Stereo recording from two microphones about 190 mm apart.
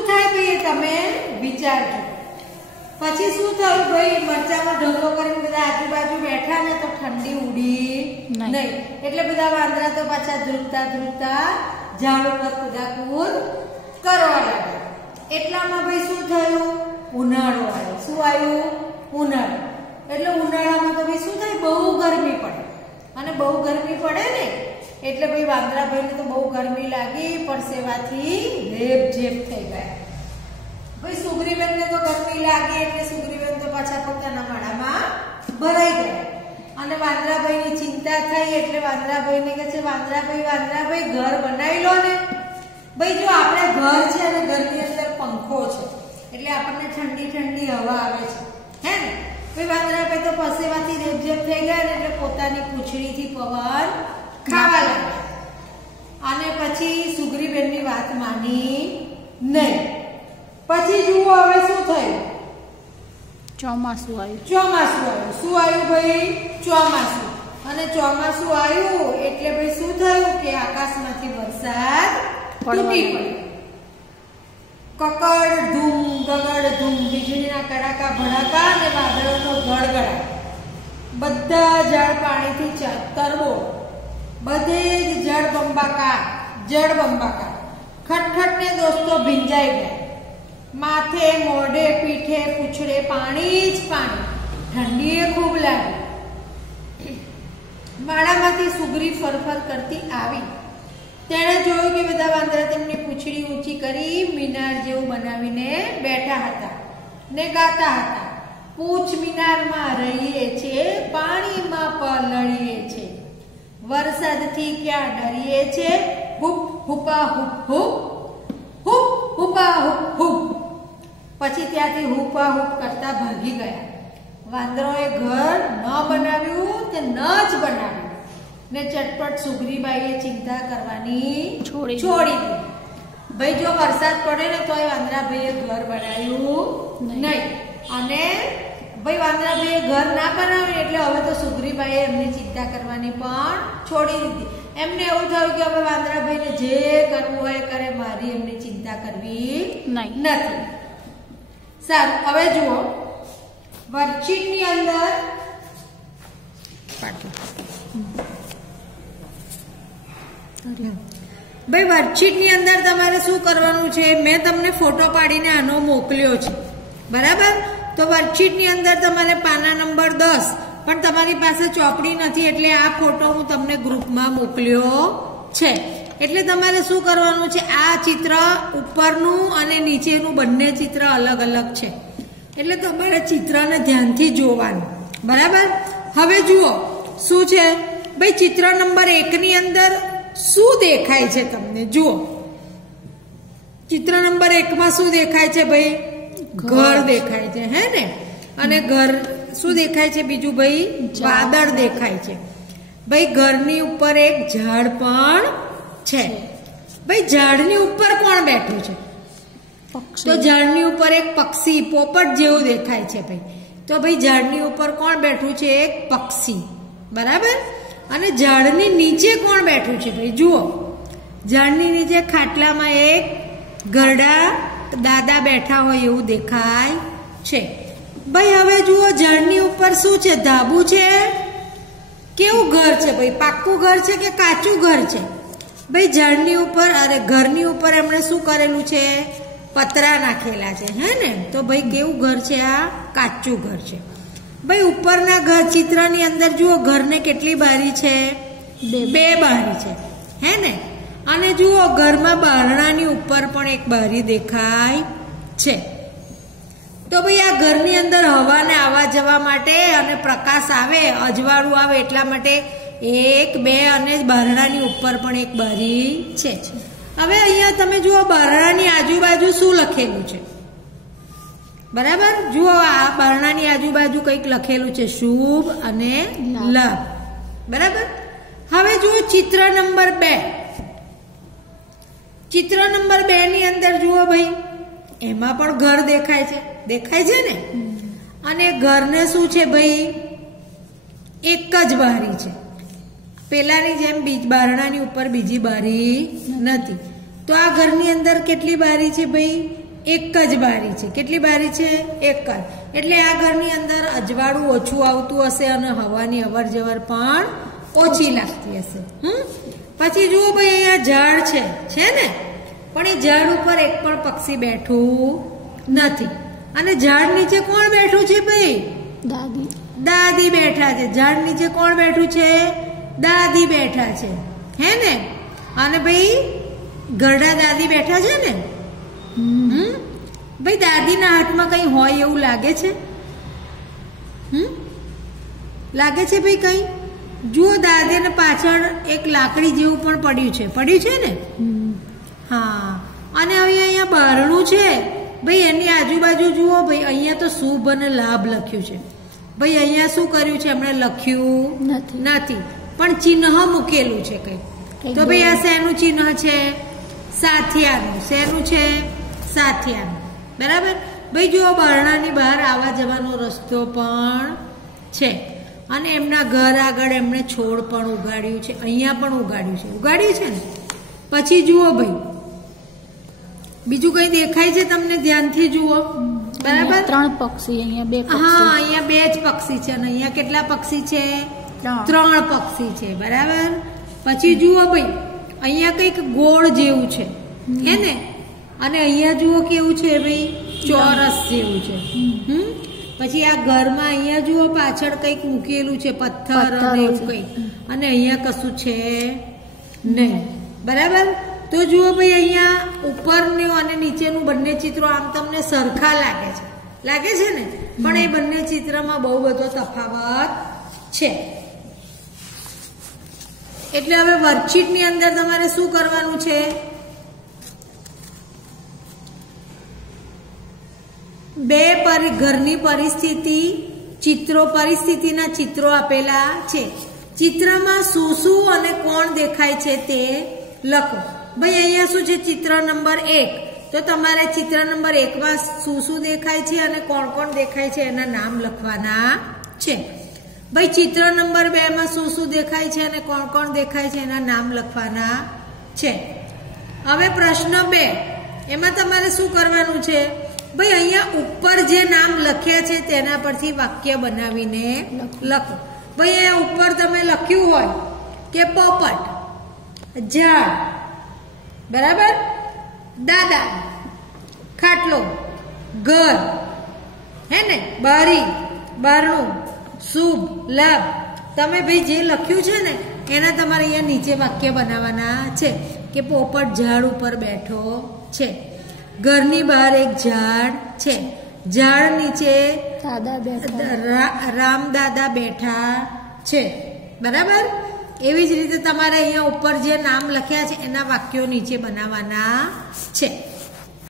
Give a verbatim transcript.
થાય ભાઈ તમે વિચારજો. પછી શું થયું ભાઈ, મરચાનો ઢગલો કરીને બધા આજુબાજુ બેઠા ને તો ઠંડી ઉડી નહીં, એટલે બધા વાંદરા તો પાછા ધ્રુજતા ધ્રુજતા ઝાડ ઉપર કુદાકૂદ કરવા લાગ્યા. એટલામાં ભાઈ શું થયું, ઉનાળો આવ્યો. શું આવ્યું, ઉનાળો. એટલે ઉનાળામાં તો ભાઈ શું થાય, બહુ ગરમી પડે, અને બહુ ગરમી પડે ને એટલે ભાઈ વાંદરા ભાઈને તો બહુ ગરમી લાગી, પરસેવાથી રેપ જેપ થઈ ગયા. ભાઈ સુગ્રીવેન ને તો ગરમી લાગી એટલે સુગ્રીવેન તો પાછા પોતાના માળામાં ભરાઈ ગયા. અને વાંદરાભાઈ ની ચિંતા થઈ એટલે વાંદરાભાઈ ને કહે છે, વાંદરાભાઈ વાંદરાભાઈ ઘર બનાવી લો ને. ભાઈ જો આપણે ઘર છે અને ઘરની અંદર પંખો છે એટલે આપણને ઠંડી ઠંડી હવા આવે છે, હે ને. ભાઈ વાંદરાભાઈ તો પરસેવાથી રેપઝેપ થઈ ગયા ને એટલે પોતાની પૂંછડીથી પવન ખાવા લાગ્યા. અને પછી સુગ્રીવેન ની વાત માની નહીં. પછી જુઓ હવે શું થયું, ચોમાસું આવ્યું. ચોમાસું આવ્યું. શું આવ્યું ભાઈ, ચોમાસું. અને ચોમાસું આવ્યું એટલે ભાઈ શું થયું કે આકાશમાંથી વરસાદ તૂટી પડ્યો. કકડ ધૂમ ગગડ ધૂમ, વીજળીના કડાકા ભડાકા અને વાદળોનો ગડગડાટ. બધા ઝાડ પાણીથી તરબો, બધે જ જળ બંબાકાર જળ બંબાકાર. ખટખટ ને દોસ્તો ભીંજાઈ ગયા. માથે મોઢે પીઠે પૂંછડે પાણી જ પાણી. ઠંડીએ ખૂબ લાગી. માળામાંથી સુગ્રી ફરફર કરતી આવી. તેણે જોયું કે બધા વાંદરા તેમની પૂંછડી ઊંચી કરી મિનાર જેવું બનાવીને બેઠા હતા ને ગાતા હતા. પૂંછ મિનારમાં રહીએ છે, પાણીમાં પલળીએ છે, વરસાદથી ક્યાં ડરીએ છે, હુપ હુપા હુપ હુપ હુપ હુપા હુપ હુપ. પછી ત્યાંથી હુપા હુપ કરતા ભાગી ગયા. વાંદરોએ ઘર ન બનાવ્યું તે ન જ બનાવ્યું ને ચટપટ સુગ્રીબાઈએ ચિંતા કરવાની છોડી છોડી. ભાઈ જો વરસાદ પડે ને તો વાંદરાભાઈએ ઘર બનાવ્યું નહીં. અને ભાઈ વાંદરાભાઈએ ઘર ના બનાવ્યું એટલે હવે તો સુગ્રીબાઈએ એમની ચિંતા કરવાની પણ છોડી દીધી. એમને એવું થયું કે હવે વાંદરાભાઈને જે કરવું હોય કરે, મારી એમની ચિંતા કરવી નથી. સારું, હવે જુઓ વર્કશીટ ની અંદર ભાઈ વર્કશીટ ની અંદર તમારે શું કરવાનું છે, મેં તમને ફોટો પાડીને આનો મોકલ્યો છે, બરાબર. તો વર્કશીટ ની અંદર તમારે પાના નંબર દસ, પણ તમારી પાસે ચોપડી નથી એટલે આ ફોટો હું તમને ગ્રુપમાં મોકલ્યો છે. એટલે તમારે શું કરવાનું છે, આ ચિત્ર ઉપરનું અને નીચેનું બંને ચિત્ર અલગ અલગ છે એટલે તમારે ચિત્રને ધ્યાનથી જોવાનું, બરાબર. હવે જુઓ શું છે ભાઈ, ચિત્ર નંબર એક ની અંદર શું દેખાય છે તમને, જુઓ. ચિત્ર નંબર એક માં શું દેખાય છે ભાઈ, ઘર દેખાય છે, હે ને. અને ઘર શું દેખાય છે બીજું ભાઈ, વાદળ દેખાય છે. ભાઈ ઘરની ઉપર એક ઝાડ પણ છે. ભાઈ ઝાડની ઉપર કોણ બેઠું છે, તો ઝાડની ઉપર એક પક્ષી પોપટ જેવું દેખાય છે ભાઈ. તો ભાઈ ઝાડની ઉપર કોણ બેઠું છે, એક પક્ષી, બરાબર. અને ઝાડની નીચે કોણ બેઠું છે ભાઈ, જુઓ. ઝાડની નીચે ખાટલામાં એક ઘરડા દાદા બેઠા હોય એવું દેખાય છે. ભાઈ હવે જુઓ ઝાડની ઉપર શું છે, ધાબુ છે. કેવું ઘર છે ભાઈ, પાક્કું ઘર છે કે કાચું ઘર છે. ભાઈ ઝાડની ઉપર અરે ઘરની ઉપર એમણે શું કરેલું છે, પતરા નાખેલા છે, હે ને. તો ભાઈ કેવું ઘર છે, આ કાચું ઘર છે. ભાઈ ઉપરના ઘર ચિત્રની અંદર જુઓ ઘરને કેટલી બારી છે, બે બારી છે, હે ને. અને જુઓ ઘરમાં બારણાની ઉપર પણ એક બારી દેખાય છે. તો ભાઈ આ ઘરની અંદર હવાને આવવા જવા માટે અને પ્રકાશ આવે, અજવાળું આવે એટલા માટે એક બે અને બારણાની ઉપર પણ એક બારી છે. હવે અહીંયા તમે જુઓ બારણાની આજુબાજુ શું લખેલું છે, બરાબર? જુઓ આ બારણાની આજુબાજુ કંઈક લખેલું છે, શુભ અને લાભ, બરાબર? હવે જુઓ ચિત્ર નંબર બે. ચિત્ર નંબર બે ની અંદર જુઓ ભાઈ, એમાં પણ ઘર દેખાય છે, દેખાય છે ને? અને ઘરને શું છે ભાઈ, એક જ બારી છે. પેલાની જેમ બીજ બારણાની ઉપર બીજી બારી નથી. તો આ ઘરની અંદર કેટલી બારી છે ભાઈ? એક જ બારી છે. કેટલી બારી છે? એક જ. એટલે આ ઘરની અંદર અજવાળું ઓછું આવતું હશે અને હવાની અવર જવર પણ ઓછી લાગતી હશે. હમ પછી જુઓ ભાઈ અહીંયા ઝાડ છે, છે ને? પણ એ ઝાડ ઉપર એક પણ પક્ષી બેઠું નથી. અને ઝાડ નીચે કોણ બેઠું છે ભાઈ? દાદી. દાદી બેઠા છે. ઝાડ નીચે કોણ બેઠું છે? દાદી બેઠા છે, હે ને? અને ભાઈ ઘરડા દાદી બેઠા છે ને? હમ ભાઈ દાદીના હાથમાં કઈ હોય એવું લાગે છે? હમ લાગે છે ભાઈ કઈ? જુઓ દાદીને પાછળ એક લાકડી જેવું પણ પડ્યું છે, પડ્યું છે ને? હા. અને હવે અહીંયા બારણું છે ભાઈ, એની આજુબાજુ જુઓ ભાઈ, અહીંયા તો શુભ અને લાભ લખ્યું છે ભાઈ. અહીંયા શું કર્યું છે? એમણે લખ્યું નથી, પણ ચિહ્ન મૂકેલું છે કઈ. તો ભાઈ આ શેનું ચિહ્ન છે? સાથિયાનું. શેનું છે? સાથિયાનું, બરાબર? ભાઈ જુઓ બારણાની બહાર આવવા જવાનો રસ્તો પણ છે અને એમના ઘર આગળ એમણે છોડ પણ ઉગાડ્યું છે. અહીંયા પણ ઉગાડ્યું છે, ઉગાડ્યું છે ને? પછી જુઓ ભાઈ બીજું કઈ દેખાય છે તમને? ધ્યાનથી જુઓ, બરાબર? ત્રણ પક્ષી અહીંયા, બે પક્ષી. હા, અહીંયા બે જ પક્ષી છે અને અહીંયા કેટલા પક્ષી છે? ત્રણ પક્ષી છે, બરાબર? પછી જુઓ ભાઈ અહીંયા કઈક ગોળ જેવું છે, હે ને? અને અહીંયા જુઓ કેવું છે ભાઈ? ચોરસ જેવું છે. હમ પછી આ ઘરમાં અહીંયા જુઓ પાછળ કઈક મૂકેલું છે, પથ્થર અને એવું કઈક, અને અહીંયા કશું છે નહીં, બરાબર? તો જુઓ ભાઈ અહીંયા ઉપરનું અને નીચેનું બંને ચિત્રો આમ તમને સરખા લાગે છે, લાગે છે ને? પણ એ બંને ચિત્રમાં બહુ બધો તફાવત છે. એટલે હવે વર્કશીટની અંદર તમારે શું કરવાનું છે? બે ઘરની પરિસ્થિતિ ચિત્રો, પરિસ્થિતિના ચિત્રો આપેલા છે. ચિત્રમાં શું શું અને કોણ દેખાય છે તે લખો. ભાઈ અહીંયા શું છે? ચિત્ર નંબર એક. તો તમારે ચિત્ર નંબર એક માં શું શું દેખાય છે અને કોણ કોણ દેખાય છે એના નામ લખવાના છે. ભાઈ ચિત્ર નંબર બે માં શું શું દેખાય છે અને કોણ કોણ દેખાય છે એના નામ લખવાના છે. હવે પ્રશ્ન બે, એમાં તમારે શું કરવાનું છે? ભાઈ અહીંયા ઉપર જે નામ લખ્યા છે તેના પરથી વાક્ય બનાવીને લખો. ભાઈ અહીંયા ઉપર તમે લખ્યું હોય કે પોપટ, ઝાડ, બરાબર? દાદા, ખાટલો, ઘર, હે ને? બારી, બારણું, શુભ, લાભ. તમે ભાઈ જે લખ્યું છે ને એના તમારે અહીંયા નીચે વાક્ય બનાવવાના છે કે પોપટ ઝાડ ઉપર બેઠો છે, ઘરની બહાર એક ઝાડ છે, ઝાડ નીચે રામ દાદા બેઠા છે, બરાબર? એવી જ રીતે તમારે અહીંયા ઉપર જે નામ લખ્યા છે એના વાક્યો નીચે બનાવવાના છે.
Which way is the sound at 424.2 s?
60° right (ahead or behind).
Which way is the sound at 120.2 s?
Centre (ahead or behind).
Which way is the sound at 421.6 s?
60° right (ahead or behind).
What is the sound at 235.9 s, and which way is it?
A man's voice, 65° right (ahead or behind).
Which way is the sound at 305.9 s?
65° right (ahead or behind).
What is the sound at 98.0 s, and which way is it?
A woman's voice, centre (ahead or behind).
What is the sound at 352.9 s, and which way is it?
A man's voice, 65° right (ahead or behind).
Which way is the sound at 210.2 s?
65° right (ahead or behind).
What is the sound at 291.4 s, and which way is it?
A woman's voice, 65° right (ahead or behind).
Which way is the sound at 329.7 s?
65° right (ahead or behind).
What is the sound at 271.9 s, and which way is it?
A woman's voice, 65° right (ahead or behind).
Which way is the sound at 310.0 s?
60° right (ahead or behind).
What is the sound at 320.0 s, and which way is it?
A woman's voice, 65° right (ahead or behind).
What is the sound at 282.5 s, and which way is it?
A woman's voice, 65° right (ahead or behind).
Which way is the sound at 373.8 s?
60° right (ahead or behind).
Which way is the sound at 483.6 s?
65° right (ahead or behind).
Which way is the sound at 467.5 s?
55° right (ahead or behind).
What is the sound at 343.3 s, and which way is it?
A woman's voice, 65° right (ahead or behind).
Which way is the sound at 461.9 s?
55° right (ahead or behind).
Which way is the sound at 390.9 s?
55° right (ahead or behind).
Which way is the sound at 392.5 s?
50° right (ahead or behind).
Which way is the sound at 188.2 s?
60° right (ahead or behind).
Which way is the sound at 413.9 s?
55° right (ahead or behind).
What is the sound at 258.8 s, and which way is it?
A woman's voice, 65° right (ahead or behind).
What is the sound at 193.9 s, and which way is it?
A woman's voice, 65° right (ahead or behind).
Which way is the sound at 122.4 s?
5° right (ahead or behind).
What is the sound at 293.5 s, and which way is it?
A woman's voice, 65° right (ahead or behind).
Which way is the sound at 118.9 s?
Centre (ahead or behind).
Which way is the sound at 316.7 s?
65° right (ahead or behind).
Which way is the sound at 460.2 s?
60° right (ahead or behind).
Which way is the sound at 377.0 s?
20° left (ahead or behind).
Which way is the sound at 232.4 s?
70° right (ahead or behind).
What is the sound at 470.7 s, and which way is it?
A man's voice, 55° right (ahead or behind).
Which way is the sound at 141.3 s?
Centre (ahead or behind).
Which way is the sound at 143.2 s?
Centre (ahead or behind).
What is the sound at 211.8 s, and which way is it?
A woman's voice, 65° right (ahead or behind).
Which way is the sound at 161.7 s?
65° right (ahead or behind).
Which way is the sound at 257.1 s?
65° right (ahead or behind).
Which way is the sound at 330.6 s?
65° right (ahead or behind).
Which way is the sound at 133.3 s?
Centre (ahead or behind).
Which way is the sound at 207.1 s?
65° right (ahead or behind).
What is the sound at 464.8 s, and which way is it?
A woman's voice, 55° right (ahead or behind).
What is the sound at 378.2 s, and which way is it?
A woman's voice, 60° right (ahead or behind).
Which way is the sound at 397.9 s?
60° right (ahead or behind).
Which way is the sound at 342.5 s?
65° right (ahead or behind).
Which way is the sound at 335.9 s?
65° right (ahead or behind).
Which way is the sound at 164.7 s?
60° right (ahead or behind).